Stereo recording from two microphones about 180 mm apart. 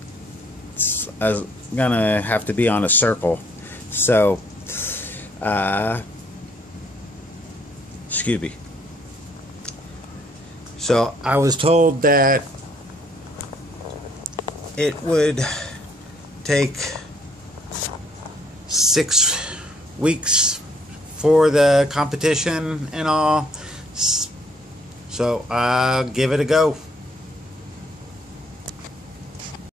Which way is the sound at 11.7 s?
50° right (ahead or behind).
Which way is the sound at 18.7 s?
Centre (ahead or behind).